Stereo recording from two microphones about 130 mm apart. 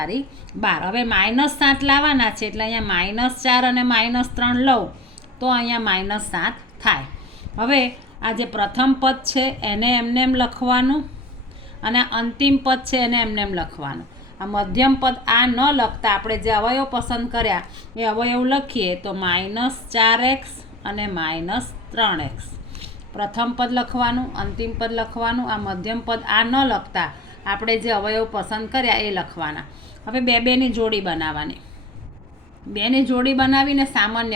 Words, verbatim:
બાર. હવે માઇનસ સાત લાવવાના છે એટલે અહીંયા માઇનસ ચાર અને માઇનસ ત્રણ લઉં તો અહીંયા માઇનસ સાત થાય. હવે આ જે પ્રથમ પદ છે એને એમને એમ લખવાનું અને અંતિમ પદ છે એને એમને એમ લખવાનું. આ મધ્યમ પદ આ ન લખતા આપણે જે અવયવ પસંદ કર્યા એ અવયવ લખીએ તો માઇનસ ચાર એક્સ અને માઇનસ ત્રણ એક્સ. પ્રથમ પદ લખવાનું, અંતિમ પદ લખવાનું. આ મધ્યમ પદ આ ન લખતા આપણે જે અવયવ પસંદ કર્યા એ લખવાના. હવે બે બેની જોડી બનાવવાની. બેની જોડી બનાવીને સામાન્ય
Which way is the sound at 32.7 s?
40° right (ahead or behind).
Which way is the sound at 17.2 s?
35° right (ahead or behind).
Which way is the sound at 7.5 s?
45° right (ahead or behind).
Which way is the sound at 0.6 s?
45° right (ahead or behind).